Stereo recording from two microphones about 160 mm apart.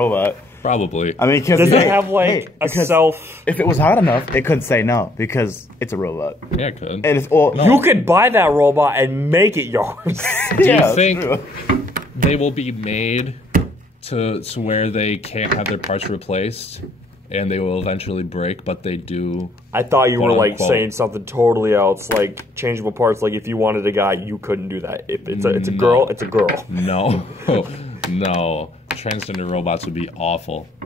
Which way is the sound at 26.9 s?
40° left (ahead or behind).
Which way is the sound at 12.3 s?
45° left (ahead or behind).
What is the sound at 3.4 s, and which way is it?
Speech, 10° left (ahead or behind).